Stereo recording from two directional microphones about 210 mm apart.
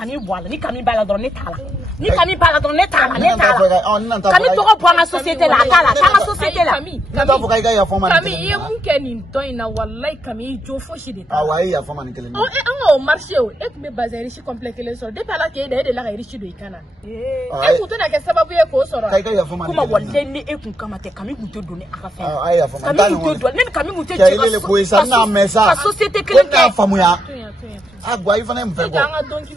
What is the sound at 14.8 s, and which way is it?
A woman's voice, 10° right (ahead or behind).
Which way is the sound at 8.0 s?
Centre (ahead or behind).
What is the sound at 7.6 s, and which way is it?
Speech, 15° right (ahead or behind).